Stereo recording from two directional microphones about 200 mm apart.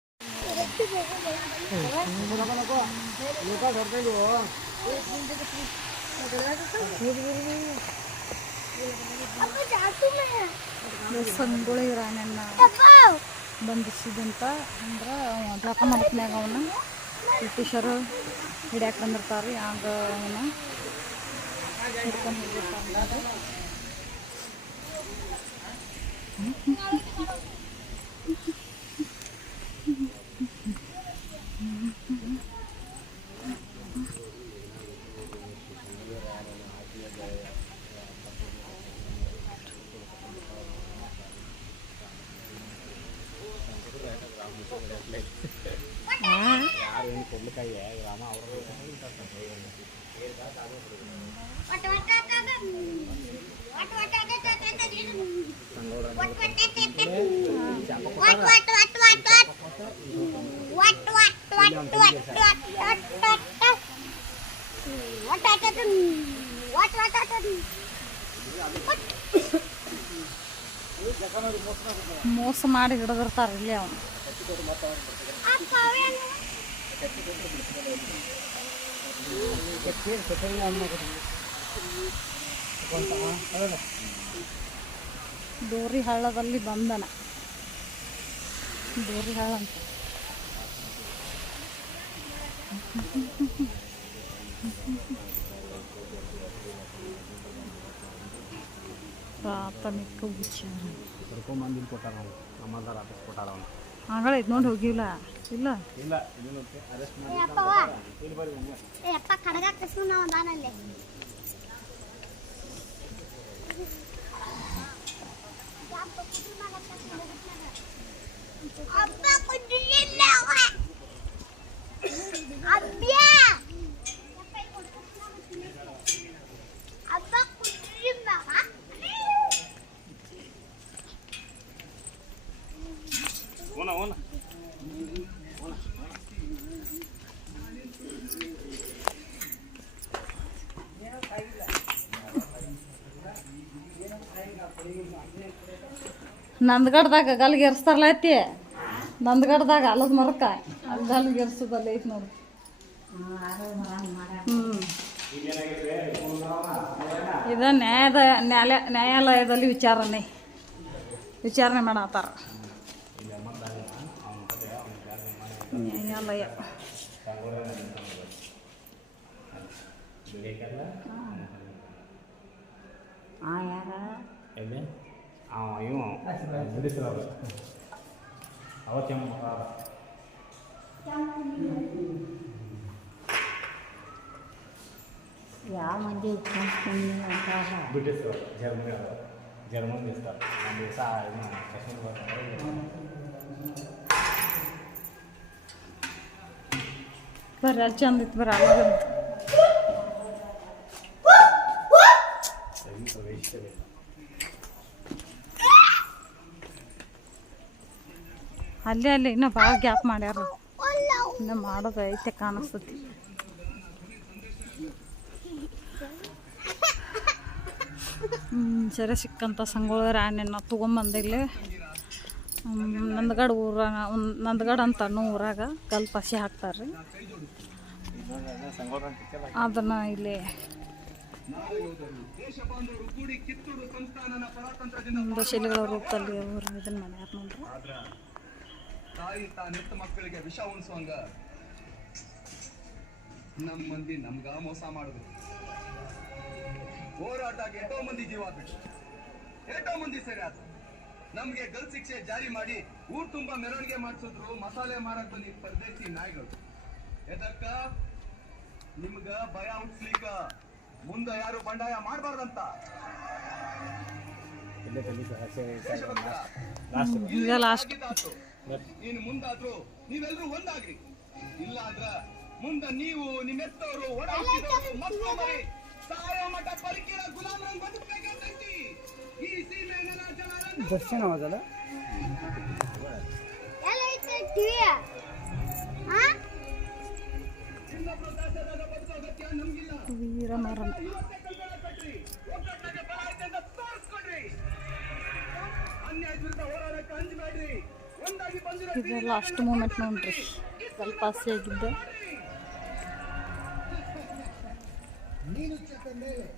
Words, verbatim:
ಸನ್ಗಳು ಇರಾನಣ್ಣ ಬಂದಿಸಿದಂತ ಅಂದ್ರೆ ಜಳಕ ಮಾಡ್ತಾಗ ಅವನ್ನ ಬ್ರಿಟಿಷರು ಹಿಡಿಯಾಕೆ ಬಂದಿರ್ತಾರೆ ಆಗ ಅವನ್ನ ಹಿಡ್ಕೊಂಡು ಹೋಗಿರ್ತಾರೆ. ಮೋಸ ಮಾಡಿ ಹಿಡಿದಿರ್ತಾರೆ ಇಲ್ಲಿ ಅವನು. ದೋರಿ ಹಳ್ಳದಲ್ಲಿ ಬಂದನ, ದೋರಿ ಹಳ್ಳ ಅಂತ ಪ್ರಾಥಮಿಕ ವಿಚಾರ ಕರ್ಕೊಂಬಂದಿಲ್ಲಿ ಕೊಟ್ಟಾರ ನಾವು ನಮ್ಮದಾರ ಆಫೀಸ್ ಕೊಟ್ಟಾರ ಅವನು ಆಗಲ್ಲ ಇದು ನೋಡಿ ಹೋಗಿಲ್ಲ ಇಲ್ಲ ಇಲ್ಲ ಇನ್ನೊಂದು ಅರೆಸ್ಟ್ ಮಾಡಿ ಇಲ್ಲಿ ಬರಿ ಏ ಅಪ್ಪ ಕಡಗ ಕಸ್ನು ನಾವು ಬಾನಲ್ಲೇ ಅಪ್ಪ ಕುಡಿಲಿಲ್ಲ ಅಬ್ಬಿಯ ಅಪ್ಪ ಕುಡಿಲಿಲ್ಲ ಓನಾ ಓನಾ ನಂದಗಡ್ದಾಗ ಗಲ್ಗೆರ್ಸ್ತಾರಲ್ಲ ಐತಿ, ನಂದಗಡ್ದಾಗ ಅಲ್ಲದ ಮರಕ್ಕ ಅಲ್ಲಿ ಗಲ್ಗೆರ್ಸೋದಲ್ಲ ಐತಿ ನೋಡಿ. ಹ್ಞೂ ಇದು ನ್ಯಾಯದ ನ್ಯಾಯಾಲಯ ನ್ಯಾಯಾಲಯದಲ್ಲಿ ವಿಚಾರಣೆ ವಿಚಾರಣೆ ಮಾಡತ್ತಾರ. ನ್ಯಾಯಾಲಯ ஆ யாரா எப்படி அவன் இவன் அவசியம் यामध्ये ब्रिटिश जर्मनी जर्मन दिसतात म्हणजे बरं चंदित बरं आलं ಅಲ್ಲೇ ಅಲ್ಲೇ ಇನ್ನೂ ಭಾಳ ಗ್ಯಾಪ್ ಮಾಡ್ಯಾರ ಇನ್ನೂ ಮಾಡೋದು ಐತೆ ಕಾಣಿಸ್ತತಿ ಸರಿ ಸಿಕ್ಕಂಥ ಸಂಗೊಳ್ಳಿ ರಾಣಿನ ತೊಗೊಂಬಂದಿಲ್ಲಿ ನಂದಗಡ ಊರಾಗ ನಂದಗಡ ಅಂತ ಅನ್ನೋ ಊರಾಗ ಕಲ್ಲು ಪಸಿ ಹಾಕ್ತಾರೆ ಅದನ್ನು ಇಲ್ಲಿ ಒಂದು ಶಿಲೆಗಳ ರೂಪದಲ್ಲಿ ಅವರು ಇದನ್ನು ಮಾಡ್ಯಾರ ನೋಡ್ರಿ ತಾಯಿ ತಾನೆತ್ತ ಮಕ್ಕಳಿಗೆ ವಿಷ ಉಣಿಸುವಂಗ ನಮ್ಮ ಮಂದಿ ನಮ್ಗ ಮೋಸ ಮಾಡುದು ಹೋರಾಟಕ್ಕೆ ಎಷ್ಟೋ ಮಂದಿ ಜೀವ ಬಿಟ್ಟು ಎಷ್ಟೋ ಮಂದಿ ಸರಿ ಆತ ನಮ್ಗೆ ಗಲ್ ಶಿಕ್ಷೆ ಜಾರಿ ಮಾಡಿ ಊರ್ ತುಂಬಾ ಮೆರವಣಿಗೆ ಮಾಡಿಸಿದ್ರು ಮಸಾಲೆ ಮಾರಕ್ ಬಂದಿ ಪರದೇಶಿ ನಾಯಿಗಳು ಎದಕ್ಕ ನಿಮ್ಗ ಭಯ ಹುಟ್ಸ್ಲಿಕ್ಕ ಮುಂದೆ ಯಾರು ಬಂಡಾಯ ಮಾಡಬಾರ್ದಂತ ಇನ್ನು ಮುಂದಾದ್ರು ನೀವೆಲ್ಲರೂ ಒಂದಾಗ್ರಿ ಇಲ್ಲ ಅಂದ್ರ ಮುಂದ ನೀವು ನಿಮ್ಮೆತ್ತವರು ಒಡ ಮಕ್ಕಳು ಮರಿ ಸಾಯೋ ಮಠ ಪರಿಕಿರ ಗುಲಾಮರನ್ನು ಬದುಕಬೇಕಂತೈತಿ ಈ ಸೀಮೆ ನೆಲ ಜನರನ್ನು ದರ್ಶನ ಹೋದಲ್ಲ ಎಲ್ಲ ಐತೆ ಟಿವಿ ಆ ಇನ್ನೊಬ್ಬರು ದಾಸದ ಬದುಕೋ ಅಗತ್ಯ ನಮಗಿಲ್ಲ ವೀರಮರಣ ಒಕ್ಕಟ್ಟಿಗೆ ಬಲ ಐತೆ ಅಂತ ತೋರಿಸ್ಕೊಡ್ರಿ ಅನ್ಯಾಯ ವಿರುದ್ಧ ಹೋರಾಡಕ್ಕೆ ಅಂಜಬೇಡ್ರಿ ಒಂದಾಗಿ ಬಂದಿರೋ ಇದೆಲ್ಲ ಅಷ್ಟು ಮೂಮೆಂಟ್ ನೋಡ್ರಿ ಸ್ವಲ್ಪ ಆಸೆ ಆಗಿದ್ದೆ ನೀನು ಚಕ್ಕ ಮೇಲೆ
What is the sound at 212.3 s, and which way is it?
Speech, 10° left (ahead or behind).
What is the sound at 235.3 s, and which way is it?
A man's voice, centre (ahead or behind).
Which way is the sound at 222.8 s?
Centre (ahead or behind).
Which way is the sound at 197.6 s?
25° left (ahead or behind).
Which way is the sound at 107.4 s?
10° right (ahead or behind).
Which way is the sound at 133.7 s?
35° right (ahead or behind).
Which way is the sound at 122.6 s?
20° right (ahead or behind).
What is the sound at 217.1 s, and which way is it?
Goat, 15° left (ahead or behind).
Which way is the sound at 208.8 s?
Centre (ahead or behind).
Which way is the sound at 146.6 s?
5° left (ahead or behind).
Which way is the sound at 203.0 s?
10° left (ahead or behind).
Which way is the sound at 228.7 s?
10° right (ahead or behind).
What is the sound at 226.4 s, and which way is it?
Speech, 10° left (ahead or behind).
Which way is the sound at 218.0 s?
10° left (ahead or behind).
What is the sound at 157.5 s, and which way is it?
A woman's voice, 5° left (ahead or behind).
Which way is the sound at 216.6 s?
20° left (ahead or behind).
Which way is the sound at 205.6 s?
35° left (ahead or behind).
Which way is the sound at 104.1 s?
5° right (ahead or behind).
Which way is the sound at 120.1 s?
5° right (ahead or behind).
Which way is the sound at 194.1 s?
60° right (ahead or behind).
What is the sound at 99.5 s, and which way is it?
Speech, 5° left (ahead or behind).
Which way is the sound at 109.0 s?
55° left (ahead or behind).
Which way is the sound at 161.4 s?
15° right (ahead or behind).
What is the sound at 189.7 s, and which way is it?
A man's voice, 30° right (ahead or behind).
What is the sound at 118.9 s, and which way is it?
Children playing, 45° left (ahead or behind).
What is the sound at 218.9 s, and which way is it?
A man's voice, centre (ahead or behind).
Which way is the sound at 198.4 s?
10° left (ahead or behind).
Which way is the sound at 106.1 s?
55° right (ahead or behind).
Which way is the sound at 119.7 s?
15° left (ahead or behind).